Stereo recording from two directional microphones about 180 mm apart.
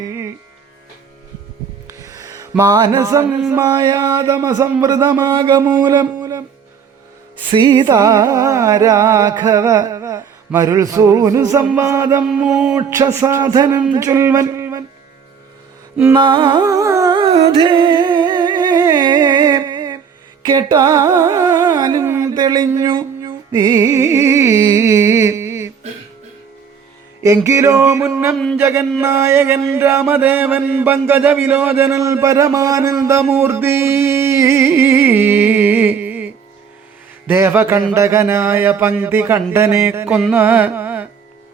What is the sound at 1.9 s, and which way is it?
Music, 15° right (ahead or behind).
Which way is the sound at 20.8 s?
20° right (ahead or behind).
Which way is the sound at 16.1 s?
25° right (ahead or behind).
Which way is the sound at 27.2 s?
15° right (ahead or behind).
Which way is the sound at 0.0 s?
15° right (ahead or behind).